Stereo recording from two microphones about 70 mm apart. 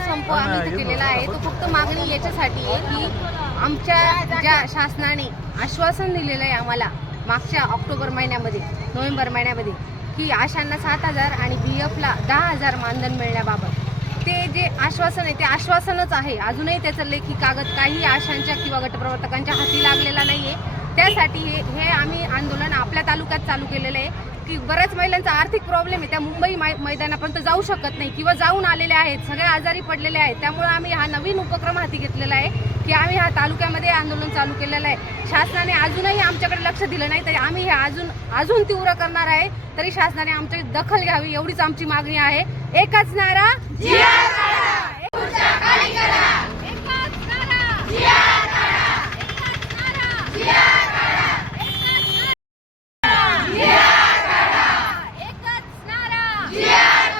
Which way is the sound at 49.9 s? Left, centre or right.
Centre.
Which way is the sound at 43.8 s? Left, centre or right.
Centre.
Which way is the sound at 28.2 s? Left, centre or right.
Right.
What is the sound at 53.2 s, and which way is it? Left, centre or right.
Crowd, right.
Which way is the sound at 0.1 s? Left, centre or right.
Right.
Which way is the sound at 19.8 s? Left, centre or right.
Right.